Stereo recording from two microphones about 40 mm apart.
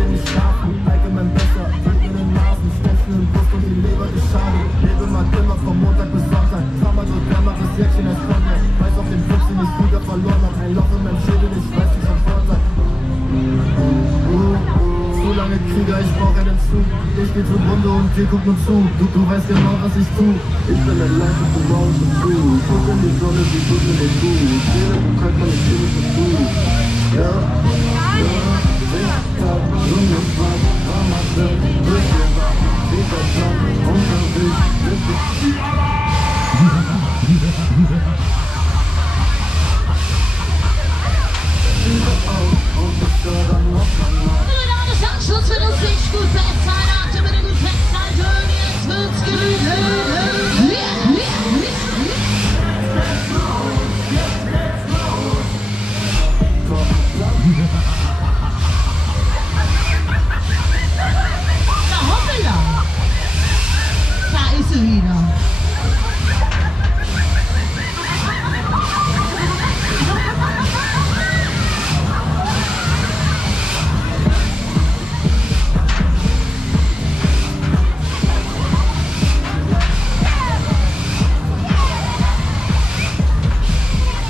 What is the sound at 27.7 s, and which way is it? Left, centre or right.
Music, right.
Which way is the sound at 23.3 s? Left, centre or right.
Right.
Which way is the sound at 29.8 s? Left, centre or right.
Right.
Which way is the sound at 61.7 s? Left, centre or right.
Right.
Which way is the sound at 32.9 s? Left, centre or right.
Right.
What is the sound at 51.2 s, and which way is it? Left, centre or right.
Music, centre.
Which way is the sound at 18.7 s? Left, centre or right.
Centre.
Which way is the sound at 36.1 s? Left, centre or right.
Right.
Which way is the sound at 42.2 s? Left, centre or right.
Right.